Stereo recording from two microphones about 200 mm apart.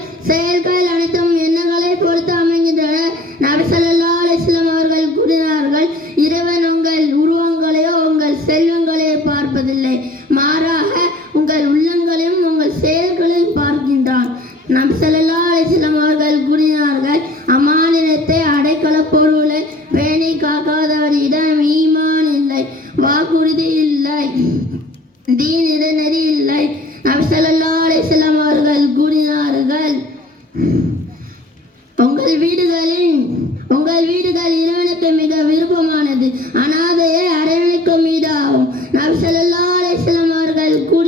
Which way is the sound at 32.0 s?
45° right (ahead or behind).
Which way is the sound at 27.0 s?
45° right (ahead or behind).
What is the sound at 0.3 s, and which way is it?
Child singing, 45° right (ahead or behind).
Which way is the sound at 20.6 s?
45° right (ahead or behind).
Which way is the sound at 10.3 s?
45° right (ahead or behind).